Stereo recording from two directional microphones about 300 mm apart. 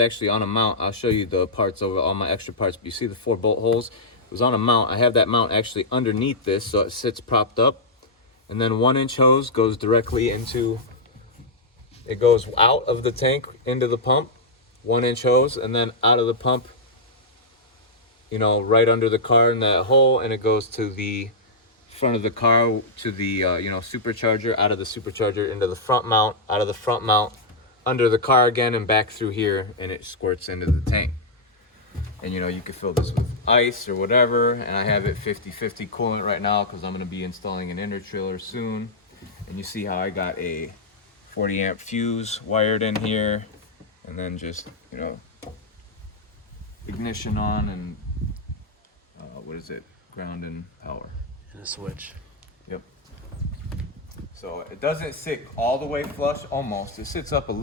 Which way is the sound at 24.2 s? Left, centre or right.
Centre.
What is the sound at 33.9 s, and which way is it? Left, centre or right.
Speech, left.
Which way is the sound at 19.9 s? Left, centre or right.
Left.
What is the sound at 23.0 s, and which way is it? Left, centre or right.
Speech, left.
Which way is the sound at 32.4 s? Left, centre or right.
Left.